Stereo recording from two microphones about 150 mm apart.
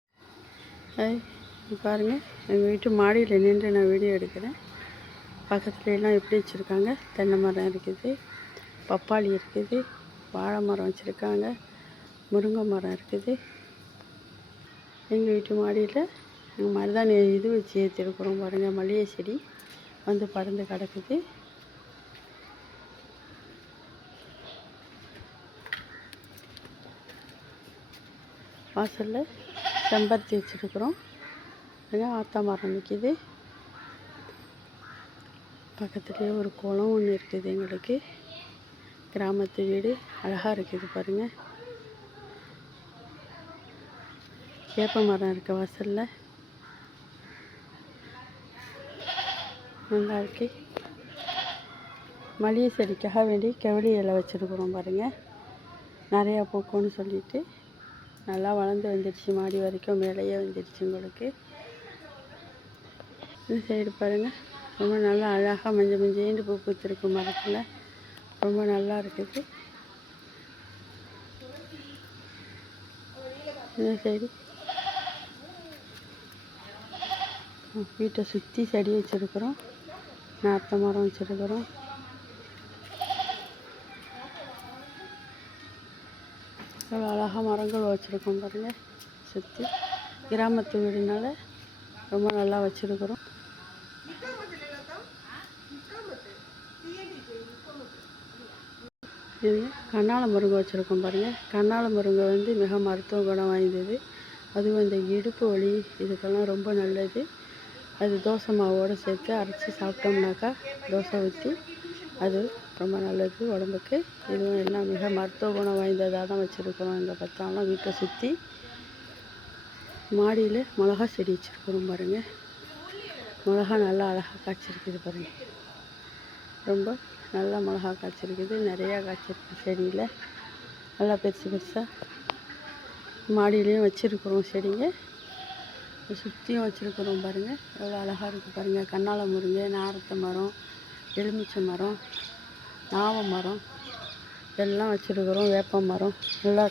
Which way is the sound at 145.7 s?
25° right (ahead or behind).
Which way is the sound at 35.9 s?
Centre (ahead or behind).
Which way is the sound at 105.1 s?
Centre (ahead or behind).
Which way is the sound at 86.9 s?
Centre (ahead or behind).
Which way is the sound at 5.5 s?
Centre (ahead or behind).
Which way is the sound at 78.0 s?
5° right (ahead or behind).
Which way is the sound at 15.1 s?
5° right (ahead or behind).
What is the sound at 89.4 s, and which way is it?
Speech, 10° left (ahead or behind).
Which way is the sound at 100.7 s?
Centre (ahead or behind).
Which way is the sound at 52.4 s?
10° right (ahead or behind).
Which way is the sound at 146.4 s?
15° right (ahead or behind).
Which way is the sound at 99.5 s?
5° right (ahead or behind).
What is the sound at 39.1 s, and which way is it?
Speech, centre (ahead or behind).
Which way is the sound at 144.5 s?
5° right (ahead or behind).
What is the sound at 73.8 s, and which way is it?
Speech, 5° right (ahead or behind).